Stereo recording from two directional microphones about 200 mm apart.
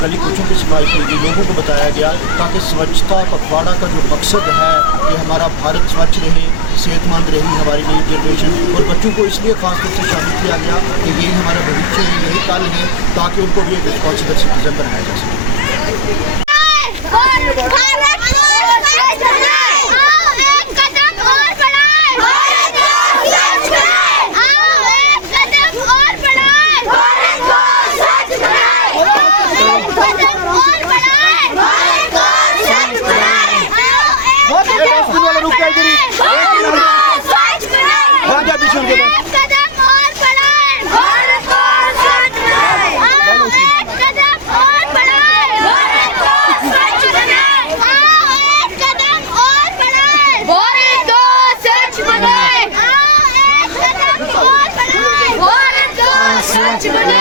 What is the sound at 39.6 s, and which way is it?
Children playing, 45° right (ahead or behind).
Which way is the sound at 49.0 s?
35° right (ahead or behind).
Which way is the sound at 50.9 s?
45° right (ahead or behind).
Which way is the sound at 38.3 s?
20° left (ahead or behind).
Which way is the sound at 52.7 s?
50° right (ahead or behind).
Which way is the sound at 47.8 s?
40° right (ahead or behind).